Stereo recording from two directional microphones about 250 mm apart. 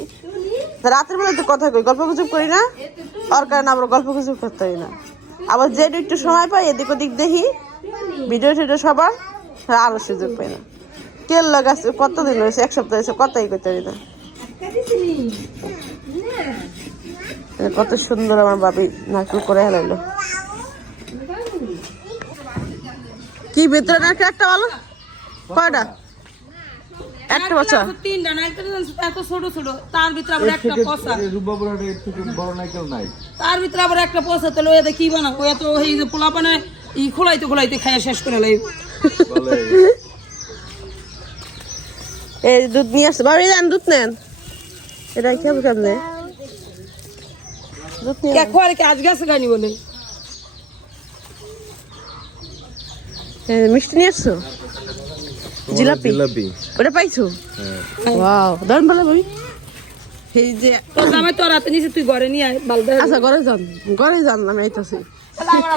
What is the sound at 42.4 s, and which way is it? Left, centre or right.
Speech, centre.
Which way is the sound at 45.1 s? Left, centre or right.
Centre.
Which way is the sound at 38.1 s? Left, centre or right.
Left.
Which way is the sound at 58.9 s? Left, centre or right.
Centre.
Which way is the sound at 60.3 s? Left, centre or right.
Right.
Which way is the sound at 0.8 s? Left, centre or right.
Centre.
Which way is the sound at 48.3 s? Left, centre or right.
Left.